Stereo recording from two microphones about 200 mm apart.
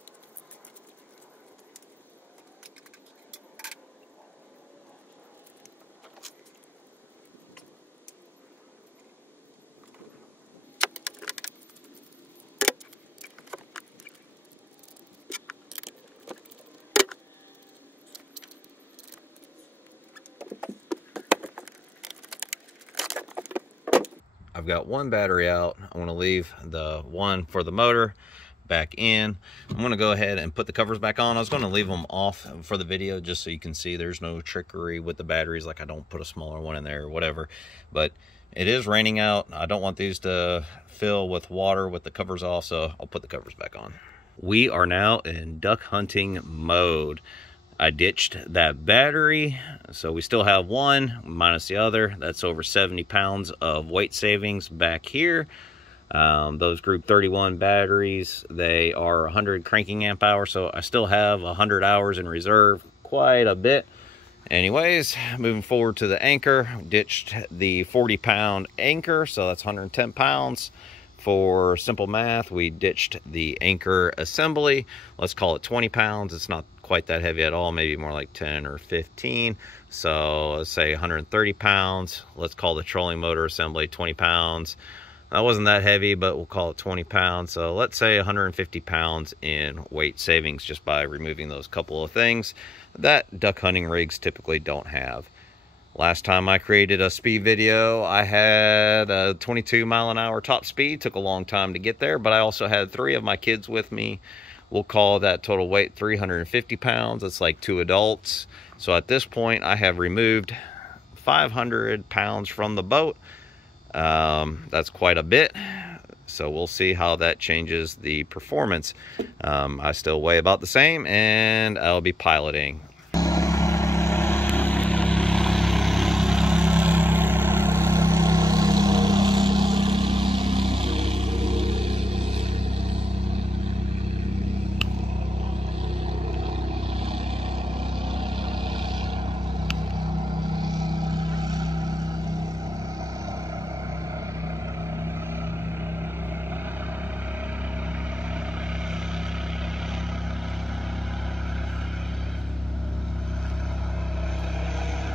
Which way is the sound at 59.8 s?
5° right (ahead or behind).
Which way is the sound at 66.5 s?
Centre (ahead or behind).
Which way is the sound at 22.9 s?
Centre (ahead or behind).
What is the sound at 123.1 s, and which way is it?
Vehicle, 20° left (ahead or behind).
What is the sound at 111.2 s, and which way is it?
Speech, 5° left (ahead or behind).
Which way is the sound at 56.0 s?
45° left (ahead or behind).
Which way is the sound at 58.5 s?
45° left (ahead or behind).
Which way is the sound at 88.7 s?
5° right (ahead or behind).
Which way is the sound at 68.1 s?
Centre (ahead or behind).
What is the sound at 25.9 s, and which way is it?
Speech, 5° right (ahead or behind).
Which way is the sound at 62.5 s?
45° left (ahead or behind).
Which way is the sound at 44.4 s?
5° right (ahead or behind).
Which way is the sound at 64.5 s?
Centre (ahead or behind).